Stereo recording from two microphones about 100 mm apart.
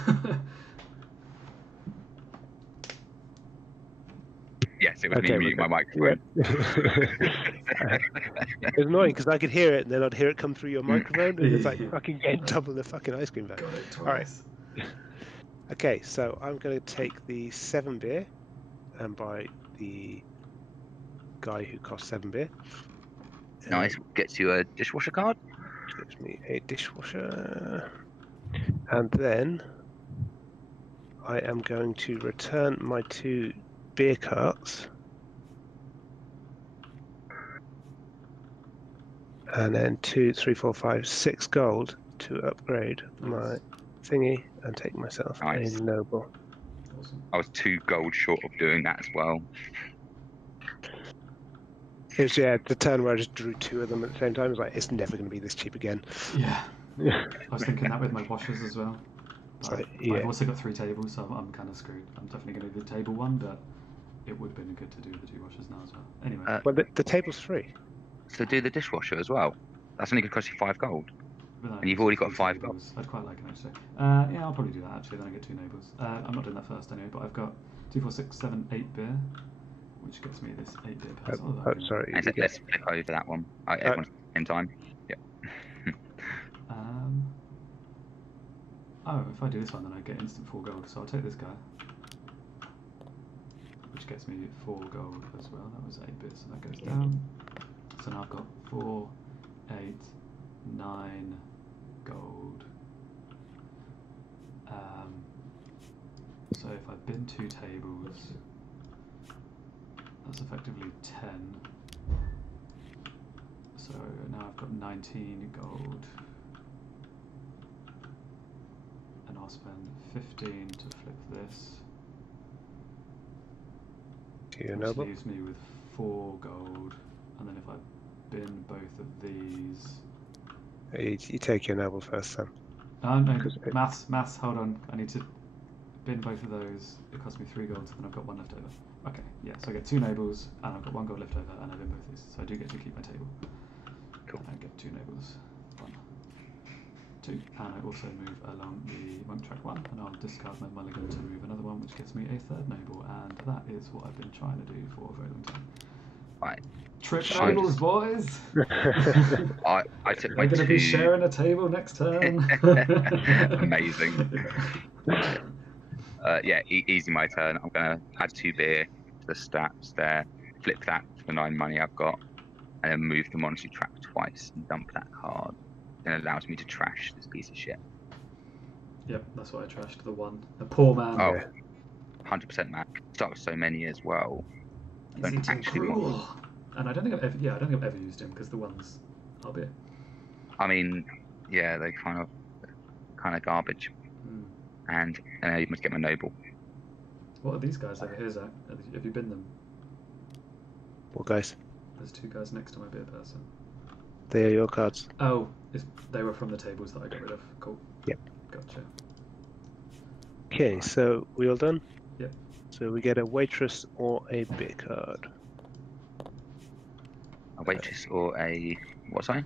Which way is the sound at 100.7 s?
10° left (ahead or behind).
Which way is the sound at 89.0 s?
15° left (ahead or behind).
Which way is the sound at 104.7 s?
10° left (ahead or behind).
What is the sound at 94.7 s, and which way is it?
A man's voice, 15° left (ahead or behind).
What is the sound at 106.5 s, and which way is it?
Speech, 5° left (ahead or behind).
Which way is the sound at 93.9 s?
10° left (ahead or behind).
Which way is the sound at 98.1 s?
25° left (ahead or behind).